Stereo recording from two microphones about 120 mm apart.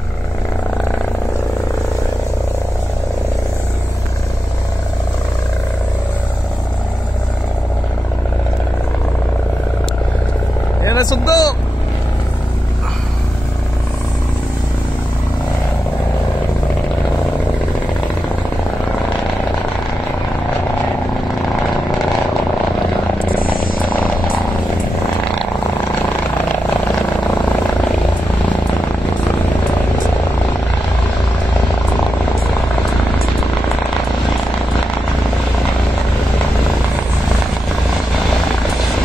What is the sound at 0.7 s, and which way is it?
Vehicle, 10° left (ahead or behind).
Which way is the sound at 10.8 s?
30° left (ahead or behind).